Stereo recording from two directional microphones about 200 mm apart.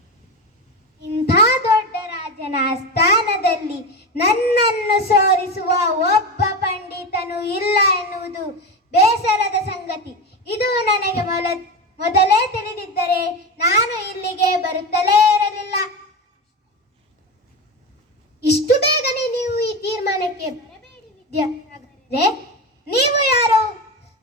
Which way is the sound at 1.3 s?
55° left (ahead or behind).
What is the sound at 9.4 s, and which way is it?
Child singing, 55° left (ahead or behind).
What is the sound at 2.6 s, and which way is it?
Child singing, 55° left (ahead or behind).